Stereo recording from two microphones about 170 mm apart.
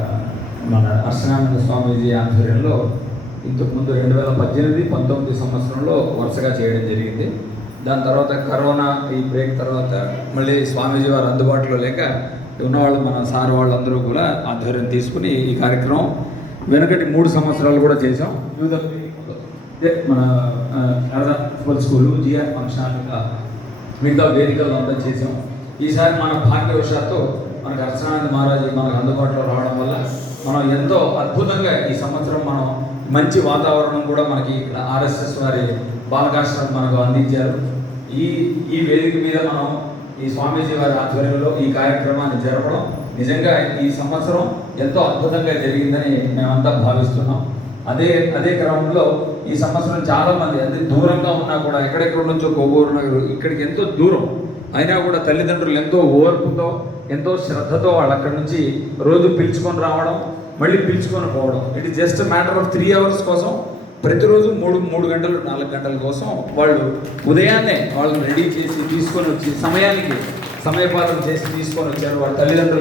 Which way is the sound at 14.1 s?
40° left (ahead or behind).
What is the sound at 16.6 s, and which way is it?
A man's voice, 50° left (ahead or behind).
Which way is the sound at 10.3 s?
45° left (ahead or behind).